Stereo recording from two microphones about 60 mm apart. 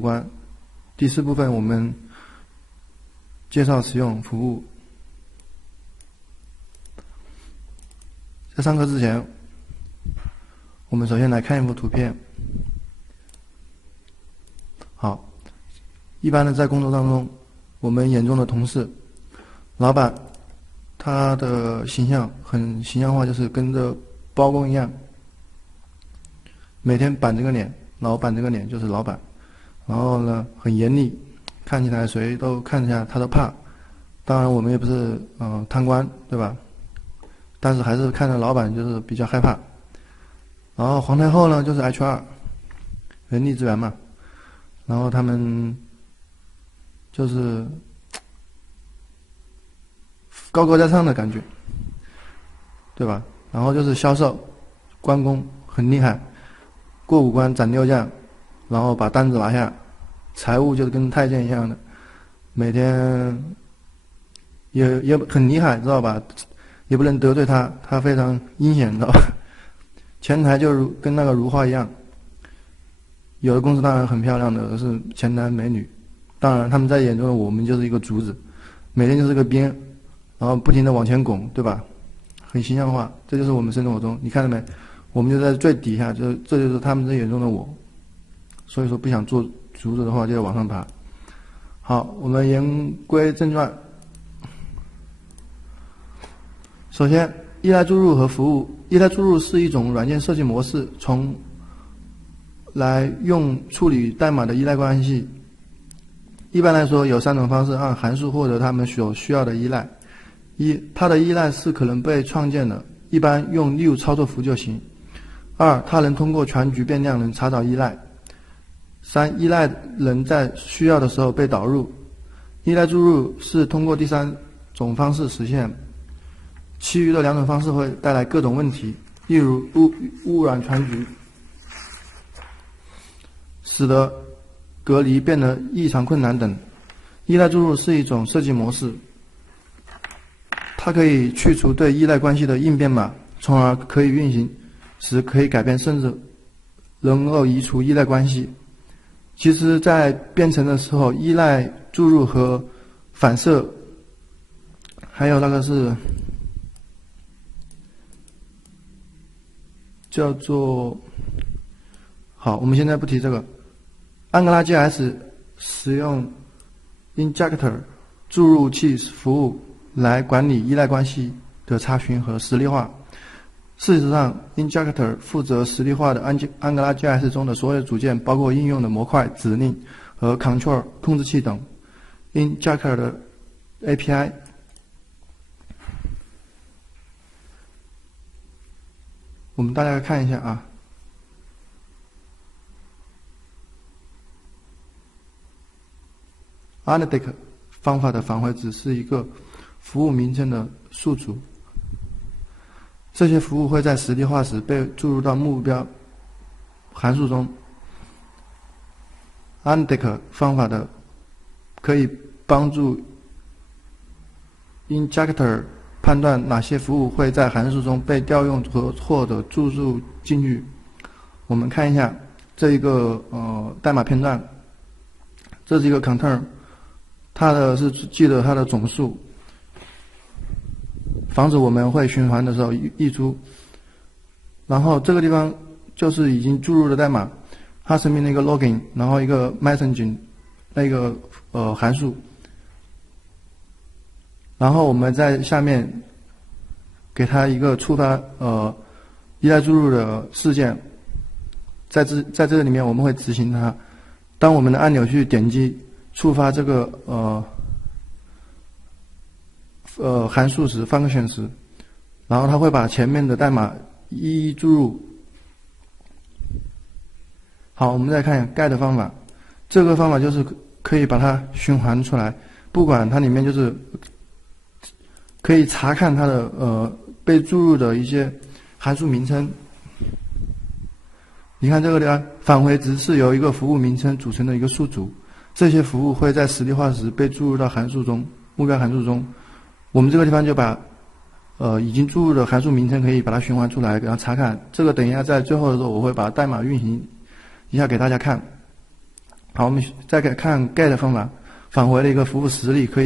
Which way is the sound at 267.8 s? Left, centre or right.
Centre.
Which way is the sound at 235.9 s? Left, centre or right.
Centre.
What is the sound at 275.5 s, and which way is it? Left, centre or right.
A man's voice, centre.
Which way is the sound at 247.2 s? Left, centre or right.
Centre.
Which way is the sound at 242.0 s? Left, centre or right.
Centre.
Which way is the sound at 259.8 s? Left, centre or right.
Centre.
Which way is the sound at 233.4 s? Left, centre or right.
Centre.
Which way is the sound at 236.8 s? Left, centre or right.
Centre.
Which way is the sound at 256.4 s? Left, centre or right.
Centre.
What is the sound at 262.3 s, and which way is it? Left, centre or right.
A man's voice, centre.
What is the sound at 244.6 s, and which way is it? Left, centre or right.
A man's voice, centre.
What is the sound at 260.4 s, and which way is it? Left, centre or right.
A man's voice, centre.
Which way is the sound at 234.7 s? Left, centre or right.
Centre.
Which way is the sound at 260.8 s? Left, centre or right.
Centre.